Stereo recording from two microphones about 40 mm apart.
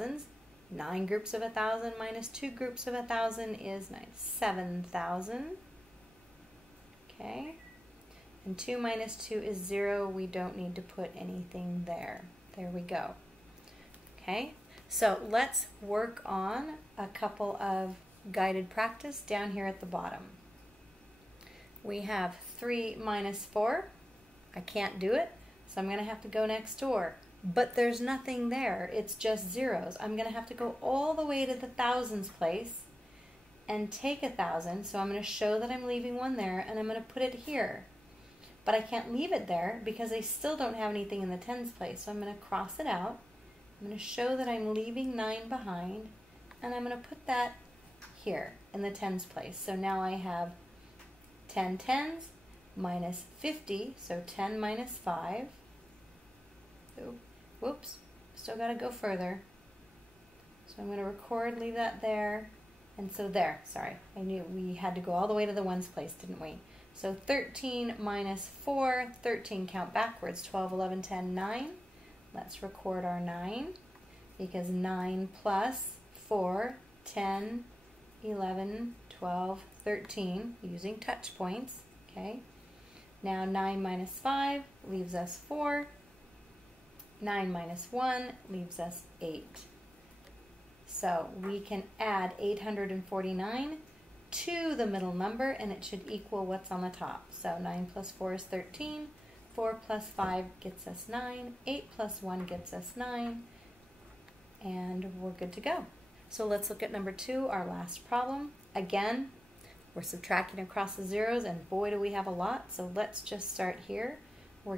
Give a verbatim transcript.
nine groups of a thousand minus two groups of a thousand is nine. seven thousand. Okay. And two minus two is zero. We don't need to put anything there. There we go. Okay. So let's work on a couple of guided practice down here at the bottom. We have three minus four. I can't do it, so I'm going to have to go next door. But there's nothing there. It's just zeros. I'm going to have to go all the way to the thousands place and take a thousand. So I'm going to show that I'm leaving one there, and I'm going to put it here. But I can't leave it there because I still don't have anything in the tens place. So I'm going to cross it out. I'm going to show that I'm leaving nine behind, and I'm going to put that here in the tens place. So now I have ten tens minus fifty, so ten minus five. Oh, whoops, still got to go further. So I'm going to record, leave that there, and so there, sorry, I knew we had to go all the way to the ones place, didn't we? So thirteen minus four, thirteen, count backwards, twelve, eleven, ten, nine. Let's record our nine, because nine plus four, ten, eleven, twelve, thirteen, using touch points, okay? Now nine minus five leaves us four. nine minus one leaves us eight. So we can add eight hundred forty-nine to the middle number, and it should equal what's on the top. So nine plus four is thirteen. four plus five gets us nine. eight plus one gets us nine. And we're good to go. So let's look at number two, our last problem. Again, we're subtracting across the zeros, and boy do we have a lot. So let's just start here. We're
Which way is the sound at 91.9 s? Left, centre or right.
Centre.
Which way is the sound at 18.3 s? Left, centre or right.
Centre.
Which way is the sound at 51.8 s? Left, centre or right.
Centre.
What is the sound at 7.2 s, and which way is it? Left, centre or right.
A woman's voice, centre.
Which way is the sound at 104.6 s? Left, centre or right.
Centre.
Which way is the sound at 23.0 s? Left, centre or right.
Centre.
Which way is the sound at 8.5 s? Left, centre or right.
Centre.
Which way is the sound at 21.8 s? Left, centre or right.
Centre.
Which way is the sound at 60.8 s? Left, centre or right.
Centre.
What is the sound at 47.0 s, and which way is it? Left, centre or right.
Speech, centre.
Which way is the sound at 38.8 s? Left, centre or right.
Centre.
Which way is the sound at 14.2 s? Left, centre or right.
Centre.